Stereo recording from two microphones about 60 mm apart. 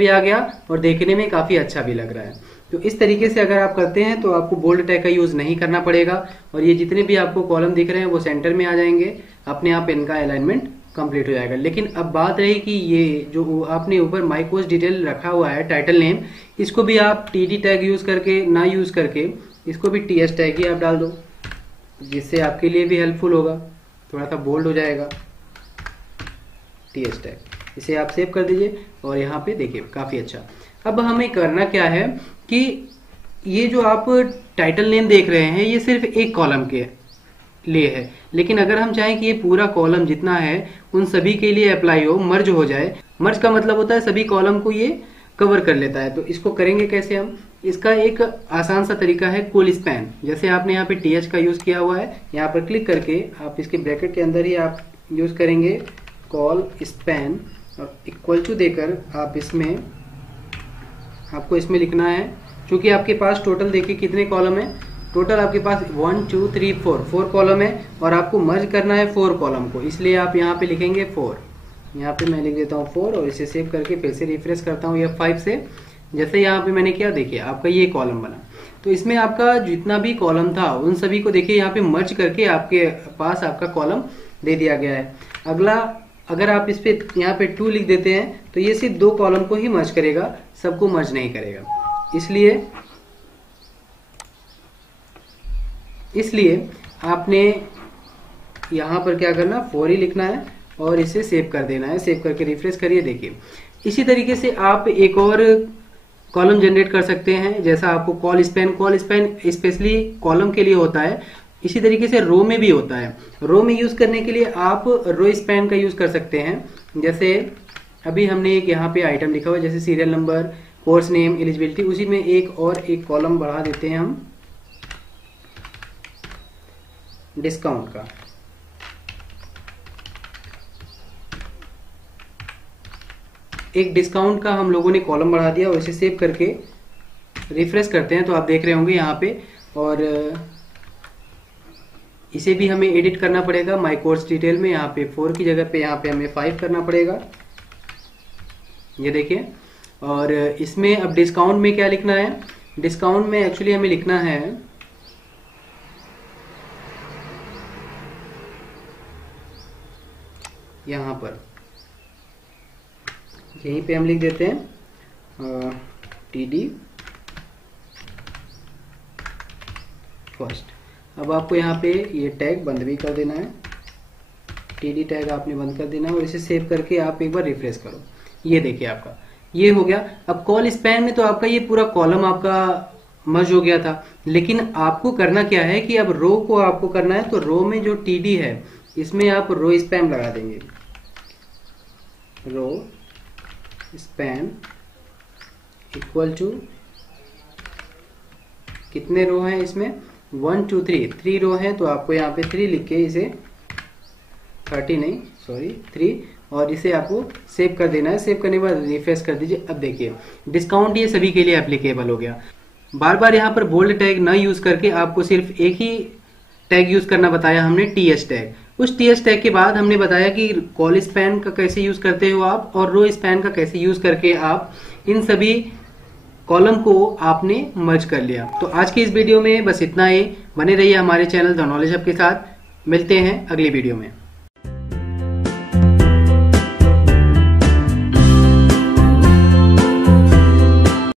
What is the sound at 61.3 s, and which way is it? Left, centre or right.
Speech, centre.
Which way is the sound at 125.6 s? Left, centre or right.
Centre.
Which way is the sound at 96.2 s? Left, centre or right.
Centre.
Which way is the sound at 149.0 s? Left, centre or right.
Centre.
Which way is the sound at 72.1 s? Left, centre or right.
Centre.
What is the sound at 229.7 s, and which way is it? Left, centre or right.
Speech, centre.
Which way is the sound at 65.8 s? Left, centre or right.
Centre.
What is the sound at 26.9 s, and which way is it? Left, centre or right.
Speech, centre.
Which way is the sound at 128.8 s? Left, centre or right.
Centre.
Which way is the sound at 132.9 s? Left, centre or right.
Centre.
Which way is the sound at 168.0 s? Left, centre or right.
Centre.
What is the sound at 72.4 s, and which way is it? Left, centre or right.
Speech, centre.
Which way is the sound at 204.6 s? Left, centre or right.
Centre.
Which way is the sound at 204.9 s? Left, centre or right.
Centre.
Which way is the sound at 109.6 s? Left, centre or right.
Centre.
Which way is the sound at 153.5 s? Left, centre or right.
Centre.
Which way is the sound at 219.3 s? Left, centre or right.
Centre.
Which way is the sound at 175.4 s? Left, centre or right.
Centre.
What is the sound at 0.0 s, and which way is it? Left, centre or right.
Speech, centre.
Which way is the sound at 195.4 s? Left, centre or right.
Centre.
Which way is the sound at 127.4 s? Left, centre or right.
Centre.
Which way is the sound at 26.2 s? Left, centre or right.
Centre.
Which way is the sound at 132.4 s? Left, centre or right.
Centre.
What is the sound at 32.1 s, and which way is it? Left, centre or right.
Speech, centre.